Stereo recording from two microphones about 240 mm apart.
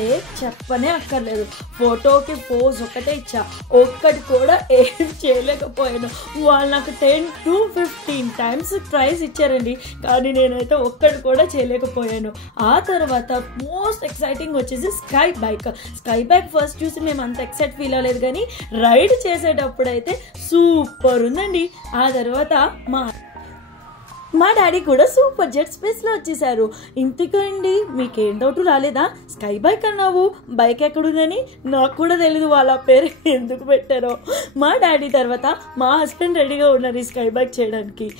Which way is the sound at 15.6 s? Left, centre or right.
Left.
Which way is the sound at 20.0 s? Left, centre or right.
Left.